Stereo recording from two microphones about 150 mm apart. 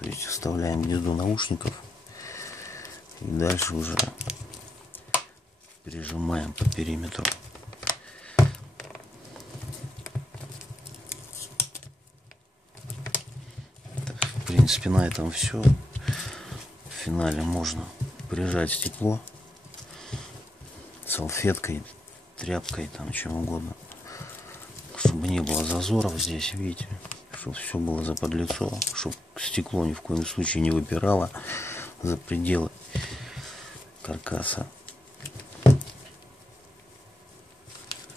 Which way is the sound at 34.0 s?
10° left (ahead or behind).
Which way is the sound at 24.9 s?
5° left (ahead or behind).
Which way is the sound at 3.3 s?
20° left (ahead or behind).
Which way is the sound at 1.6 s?
20° left (ahead or behind).